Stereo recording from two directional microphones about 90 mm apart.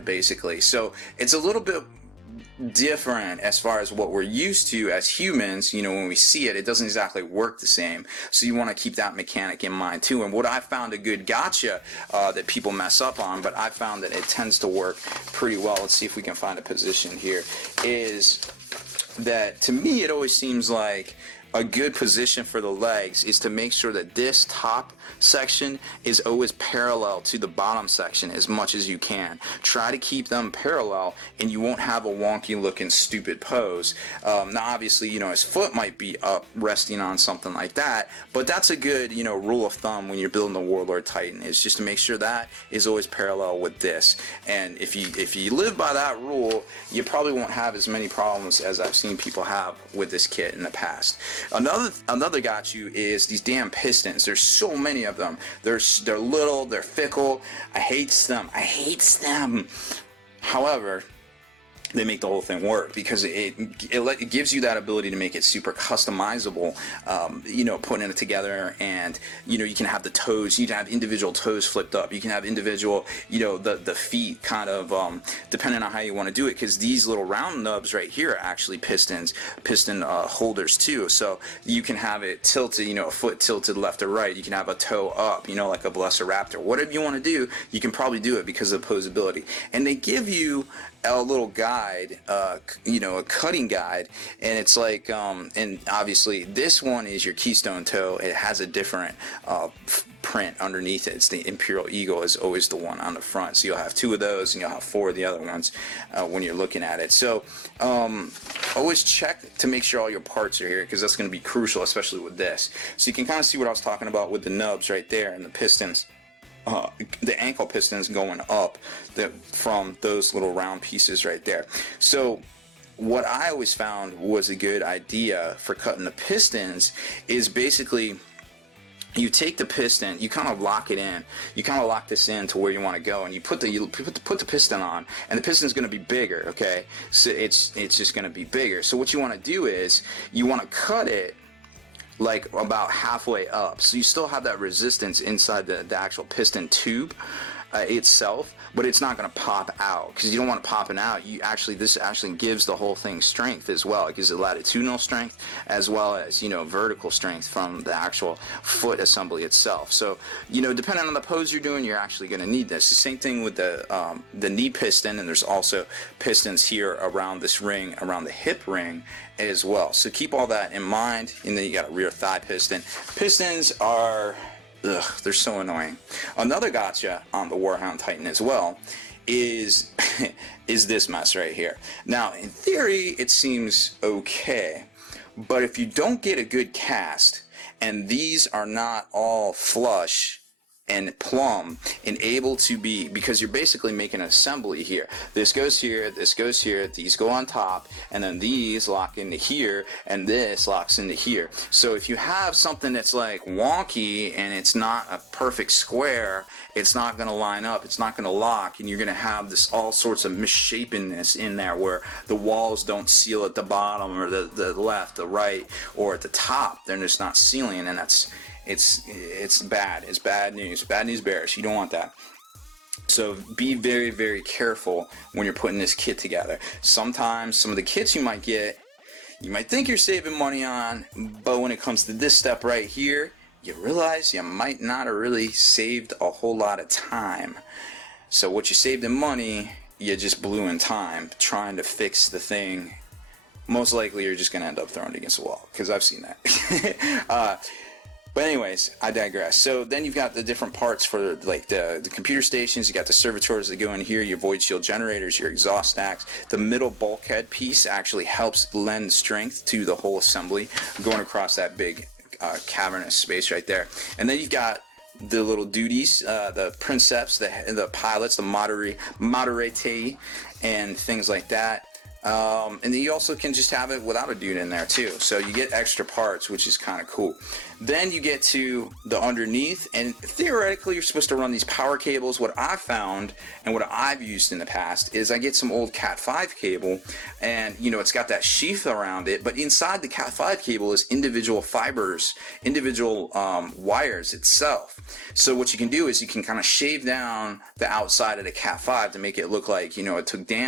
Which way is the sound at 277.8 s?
20° right (ahead or behind).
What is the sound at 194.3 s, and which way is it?
Speech, 20° right (ahead or behind).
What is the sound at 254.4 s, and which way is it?
Speech, 15° right (ahead or behind).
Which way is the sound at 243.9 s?
25° right (ahead or behind).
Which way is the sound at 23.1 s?
20° right (ahead or behind).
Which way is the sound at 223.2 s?
25° right (ahead or behind).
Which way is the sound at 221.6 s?
30° right (ahead or behind).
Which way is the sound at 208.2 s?
20° right (ahead or behind).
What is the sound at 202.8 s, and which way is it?
Speech, 20° right (ahead or behind).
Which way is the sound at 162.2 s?
20° right (ahead or behind).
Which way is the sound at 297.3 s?
5° right (ahead or behind).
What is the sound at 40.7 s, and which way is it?
Speech, 30° right (ahead or behind).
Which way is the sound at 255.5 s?
20° right (ahead or behind).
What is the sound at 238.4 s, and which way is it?
Speech, 20° right (ahead or behind).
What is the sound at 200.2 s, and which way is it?
Speech, 20° right (ahead or behind).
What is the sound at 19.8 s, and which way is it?
Speech, 20° right (ahead or behind).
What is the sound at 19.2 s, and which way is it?
Speech, 35° right (ahead or behind).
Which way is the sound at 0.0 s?
20° right (ahead or behind).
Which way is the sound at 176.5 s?
20° right (ahead or behind).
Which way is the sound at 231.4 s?
20° right (ahead or behind).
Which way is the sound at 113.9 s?
30° right (ahead or behind).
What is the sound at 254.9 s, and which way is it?
Speech, 30° right (ahead or behind).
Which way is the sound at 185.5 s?
15° right (ahead or behind).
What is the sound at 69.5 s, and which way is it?
Speech, 20° right (ahead or behind).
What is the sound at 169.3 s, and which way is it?
Speech, 20° right (ahead or behind).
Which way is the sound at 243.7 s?
15° right (ahead or behind).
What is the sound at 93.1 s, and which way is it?
Speech, 20° right (ahead or behind).